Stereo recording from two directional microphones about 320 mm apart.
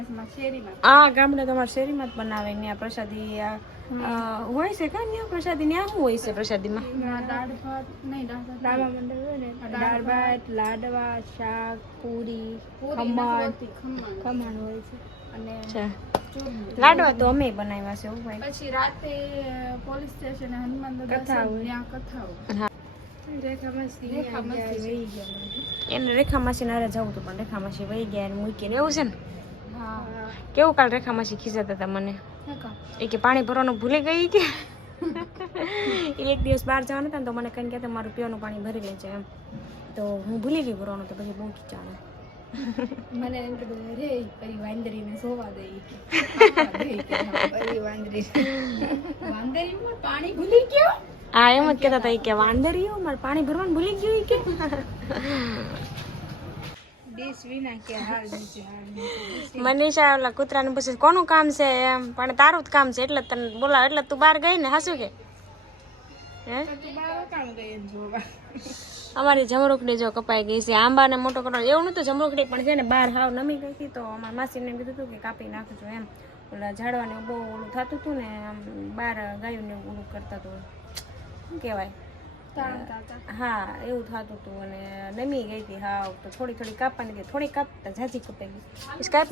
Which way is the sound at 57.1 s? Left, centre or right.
Right.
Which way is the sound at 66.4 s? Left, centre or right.
Centre.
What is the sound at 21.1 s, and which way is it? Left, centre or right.
A woman's voice, right.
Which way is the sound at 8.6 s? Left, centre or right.
Right.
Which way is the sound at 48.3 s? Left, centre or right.
Centre.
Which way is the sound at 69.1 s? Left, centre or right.
Centre.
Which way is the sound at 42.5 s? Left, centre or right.
Centre.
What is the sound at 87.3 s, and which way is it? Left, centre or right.
A woman's voice, centre.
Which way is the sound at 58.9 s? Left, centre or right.
Centre.